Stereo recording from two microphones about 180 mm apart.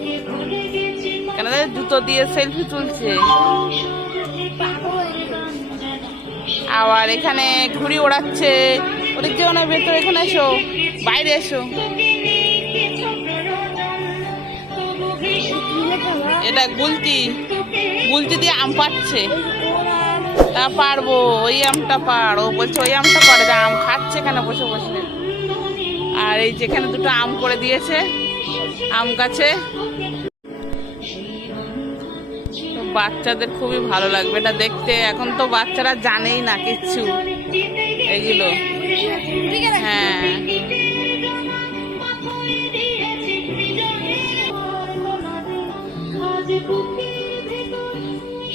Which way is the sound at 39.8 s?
Centre (ahead or behind).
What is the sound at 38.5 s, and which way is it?
Speech, 55° right (ahead or behind).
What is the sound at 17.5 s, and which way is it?
Music, 45° right (ahead or behind).